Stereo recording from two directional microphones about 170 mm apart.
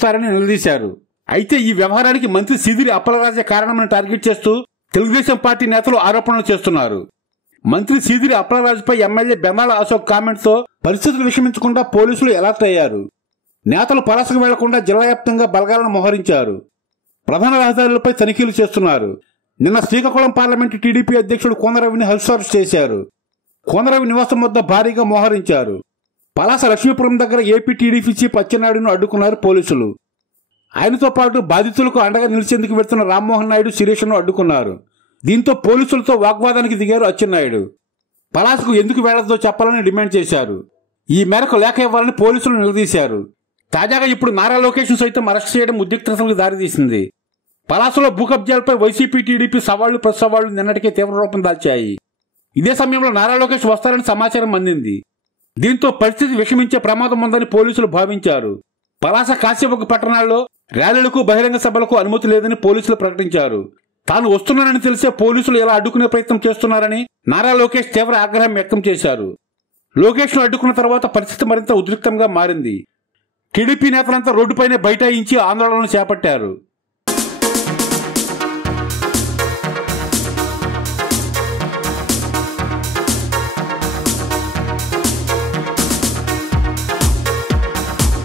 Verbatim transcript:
చేస్తారని నిలదీశారు. అయితే ఈ వ్యవహారానికి మంత్రి సీదిరి అప్పలరాజే కారణమని టార్గెట్ చేస్తూ తెలుగుదేశం పార్టీ నేతలు ఆరోపణలు చేస్తున్నారు. మంత్రి సీదిరి అప్పలరాజుపై ఎమ్మెల్యే బెన్నాల అశోక్ కామెంట్స్ తో పరిస్థితులు విషమించకుండా పోలీసులు అలర్ట్ అయ్యారు. నేతలు పరసకు వెళ్లకుండా జిల్లా వ్యాప్తంగా బలగాలను మోహరించారు. ప్రధాన రహదారులపై తనిఖీలు చేస్తున్నారు. నిన్న శ్రీకాకుళం పార్లమెంటు టీడీపీ అధ్యక్షుడు కోనరవిని హౌస్ అరెస్ట్ చేశారు. కోనరవి నివాసం వద్ద భారీగా మోహరించారు. పలాస లక్ష్మీపురం దగ్గర ఏపీ టీడీపీ చీఫ్ అచ్చెన్నాయుడును అడ్డుకున్నారు పోలీసులు. ఆయనతో పాటు బాధితులకు అండగా నిలిచేందుకు వెళ్తున్న రామ్మోహన్ నాయుడు, శిరీషను అడ్డుకున్నారు. దీంతో పోలీసులతో వాగ్వాదానికి దిగారు అచ్చెన్నాయుడు. పలాసకు ఎందుకు వెళ్లొద్దో చెప్పాలని డిమాండ్ చేశారు. ఈ మేరకు లేఖ ఇవ్వాలని పోలీసులు నిలదీశారు. తాజాగా ఇప్పుడు నారా లోకేష్ సైతం అరెస్ట్ చేయడం ఉద్రిక్తతలకు దారితీసింది. పలాసలో భూ కబ్జాలపై వైసీపీ టీడీపీ సవాళ్లు ప్రతిసవాళ్లు నిన్నటికే తీవ్ర రూపం దాల్చాయి. ఇదే సమయంలో నారా లోకేష్ వస్తారని సమాచారం అందింది. దీంతో పరిస్థితి విషమించే ప్రమాదం ఉందని పోలీసులు భావించారు. పలాస, కాశీబుగ్గ పట్టణాల్లో ర్యాలీలకు, బహిరంగ సభలకు అనుమతి లేదని పోలీసులు ప్రకటించారు. తాను వస్తున్నానని తెలిసే పోలీసులు ఇలా అడ్డుకునే ప్రయత్నం చేస్తున్నారని నారా లోకేష్ తీవ్ర ఆగ్రహం వ్యక్తం చేశారు. లోకేష్ ను అడ్డుకున్న తర్వాత పరిస్థితి మరింత ఉద్రిక్తంగా మారింది. టీడీపీ నేతలంతా రోడ్డుపైనే బైఠాయించి ఆందోళనలు చేపట్టారు.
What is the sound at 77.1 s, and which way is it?
Music, centre (ahead or behind).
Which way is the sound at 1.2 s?
40° left (ahead or behind).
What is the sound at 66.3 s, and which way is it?
Speech, 35° left (ahead or behind).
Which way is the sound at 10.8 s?
45° left (ahead or behind).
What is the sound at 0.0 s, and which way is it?
A man's voice, 55° left (ahead or behind).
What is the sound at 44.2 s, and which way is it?
Speech, 40° left (ahead or behind).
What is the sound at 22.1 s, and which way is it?
A man's voice, 45° left (ahead or behind).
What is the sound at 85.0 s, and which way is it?
Music, centre (ahead or behind).